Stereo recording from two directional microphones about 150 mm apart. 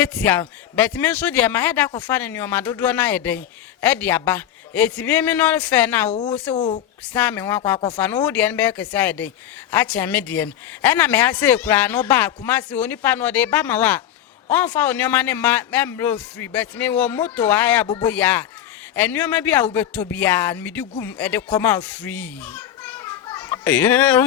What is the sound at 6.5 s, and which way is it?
Speech, 30° left (ahead or behind).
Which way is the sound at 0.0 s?
10° left (ahead or behind).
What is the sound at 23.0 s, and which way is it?
Children playing, 20° left (ahead or behind).